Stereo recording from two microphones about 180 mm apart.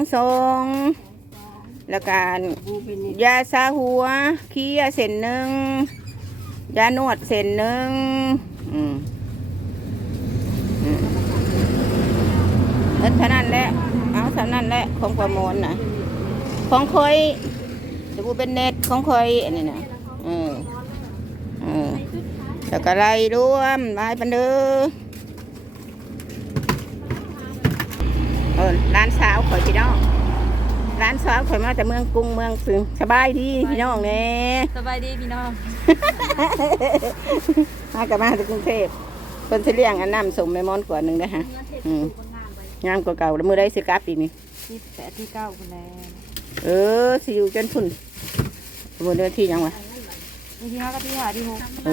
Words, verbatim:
สองแล้วกันยาซาหัวเคี้ยเส้นหนึ่งยานวดเส้นหนึ่งอืมอืมเออเท่านั้นแหละเอาเท่านั้นแหละของประมวลนะของคอยจะพูดเป็นเน็ตของคอยอันนี้นะเออเออแล้วก็ไรรวมไล่ปันเด้อเออร้านสาวข่อยพี่น้องร้านสาวข่อยมาจากเมืองกรุงเมืองสึงสบายดีพี่น้องเนี่ยสบายดีพี่น้องมากลับมาจากกรุงเทพคนเสียงอันน้ำส่งไม่มอนกว่าหนึ่งนะฮะงามกว่าเก่าแล้วมือได้สิกลับอีกนี่ที่แปดที่เก้าคนแล้วเออสิอยู่จนพุ่นบนเดือนที่ยังวะที่ห้ากับที่ห้าที่หก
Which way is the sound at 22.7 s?
5° left (ahead or behind).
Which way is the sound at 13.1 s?
5° right (ahead or behind).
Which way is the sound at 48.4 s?
50° left (ahead or behind).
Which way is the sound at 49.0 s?
10° right (ahead or behind).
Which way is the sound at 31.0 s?
10° right (ahead or behind).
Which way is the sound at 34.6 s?
Centre (ahead or behind).